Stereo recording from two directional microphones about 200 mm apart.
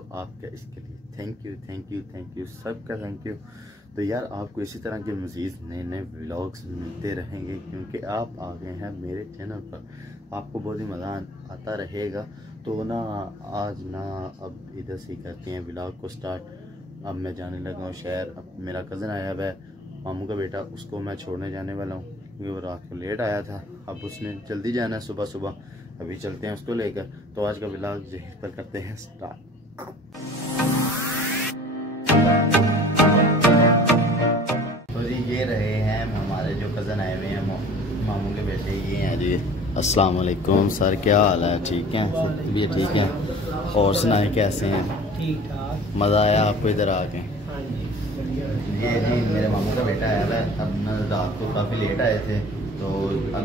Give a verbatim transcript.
तो आपका इसके लिए thank you thank you thank you सबका थैंक यू। तो यार आपको इसी तरह के मज़ीद नए नए व्लॉग्स मिलते रहेंगे क्योंकि आप आ गए हैं मेरे चैनल पर, आपको बहुत ही मज़ा आता रहेगा। तो ना आज ना अब इधर से करते हैं व्लॉग को स्टार्ट। अब मैं जाने लगा हूँ शहर। अब मेरा कज़न आया हुआ है, मामू का बेटा, उसको मैं छोड़ने जाने वाला हूँ क्योंकि वो रात को लेट आया था। अब उसने जल्दी जाना है सुबह सुबह, अभी चलते हैं उसको लेकर। तो आज का व्लॉग यहीं पर करते हैं स्टार्ट। तो जी ये रहे हैं हमारे जो कज़न आए हुए हैं, मामू के बेटे, ये हैं जी। अस्सलाम वालेकुम सर, क्या हाल है? ठीक है, भी ठीक है। और सुनाए कैसे हैं? ठीक ठाक। मज़ा आया आपको इधर आके? हाँ जी। ये जी मेरे मामू का बेटा आया है। अब ना रात को काफ़ी लेट आए थे, तो अब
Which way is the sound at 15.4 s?
20° right (ahead or behind).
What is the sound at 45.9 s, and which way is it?
Speech, 30° left (ahead or behind).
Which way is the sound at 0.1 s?
15° right (ahead or behind).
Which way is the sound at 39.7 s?
35° left (ahead or behind).